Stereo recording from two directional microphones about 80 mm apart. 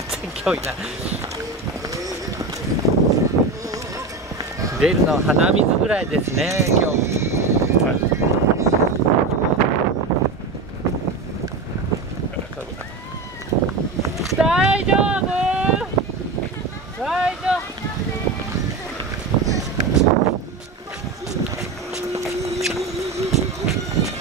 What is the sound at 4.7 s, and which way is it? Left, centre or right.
Speech, centre.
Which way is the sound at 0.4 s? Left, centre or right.
Centre.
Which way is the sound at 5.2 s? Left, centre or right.
Centre.